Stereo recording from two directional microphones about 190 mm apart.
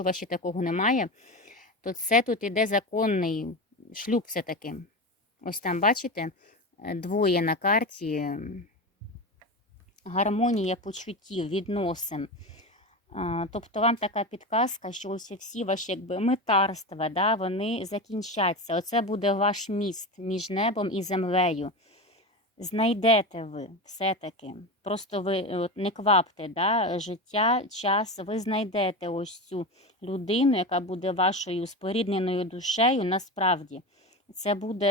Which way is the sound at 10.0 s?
35° left (ahead or behind).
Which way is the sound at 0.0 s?
45° left (ahead or behind).